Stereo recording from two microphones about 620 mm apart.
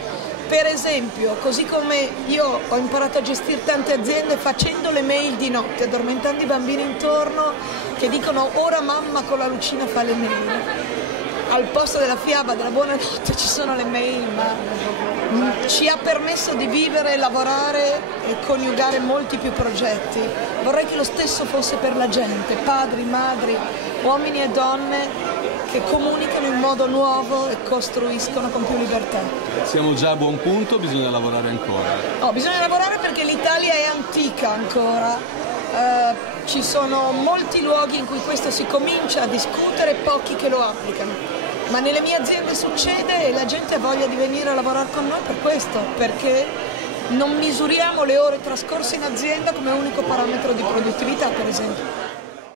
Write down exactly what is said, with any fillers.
Per esempio, così come io ho imparato a gestire tante aziende facendo le mail di notte, addormentando i bambini intorno che dicono ora mamma con la lucina fa le mail. Al posto della fiaba della buonanotte ci sono le mail, ma ci ha permesso di vivere, lavorare e coniugare molti più progetti. Vorrei che lo stesso fosse per la gente, padri, madri, uomini e donne che comunicano in modo nuovo e costruiscono con più libertà. Siamo già a buon punto, bisogna lavorare ancora? No, bisogna lavorare perché l'Italia è antica ancora. Uh, ci sono molti luoghi in cui questo si comincia a discutere, pochi che lo applicano. Ma nelle mie aziende succede e la gente ha voglia di venire a lavorare con noi per questo, perché non misuriamo le ore trascorse in azienda come unico parametro di produttività, per esempio.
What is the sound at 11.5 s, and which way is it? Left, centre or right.
Speech, left.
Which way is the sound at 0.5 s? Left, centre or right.
Left.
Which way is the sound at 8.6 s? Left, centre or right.
Left.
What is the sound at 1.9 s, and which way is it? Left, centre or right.
Speech, left.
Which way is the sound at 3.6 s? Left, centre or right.
Left.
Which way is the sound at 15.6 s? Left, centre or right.
Left.